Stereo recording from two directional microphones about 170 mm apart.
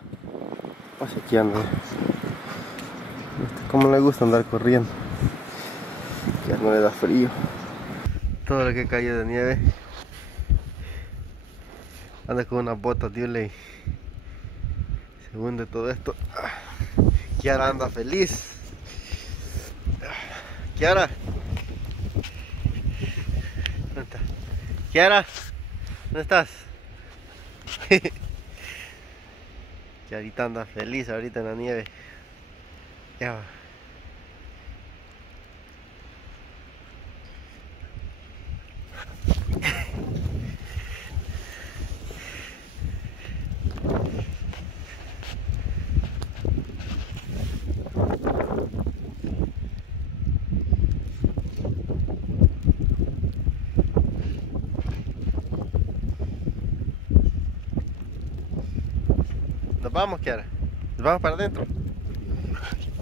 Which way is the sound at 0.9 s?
10° left (ahead or behind).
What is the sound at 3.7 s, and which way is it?
Speech, 10° left (ahead or behind).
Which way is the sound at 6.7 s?
10° left (ahead or behind).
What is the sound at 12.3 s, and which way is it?
Speech, 5° right (ahead or behind).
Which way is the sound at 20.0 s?
Centre (ahead or behind).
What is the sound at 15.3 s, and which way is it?
Speech, 5° left (ahead or behind).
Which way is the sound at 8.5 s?
5° left (ahead or behind).